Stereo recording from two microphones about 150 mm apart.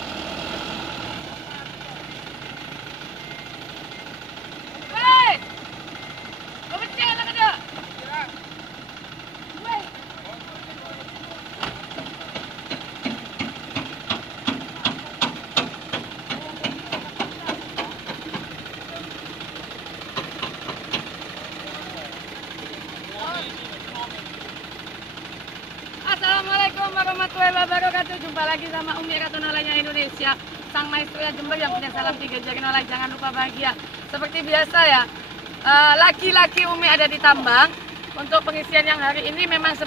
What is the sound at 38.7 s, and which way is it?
Speech, centre (ahead or behind).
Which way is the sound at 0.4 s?
Centre (ahead or behind).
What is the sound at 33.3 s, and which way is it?
Speech, 15° left (ahead or behind).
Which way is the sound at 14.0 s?
15° left (ahead or behind).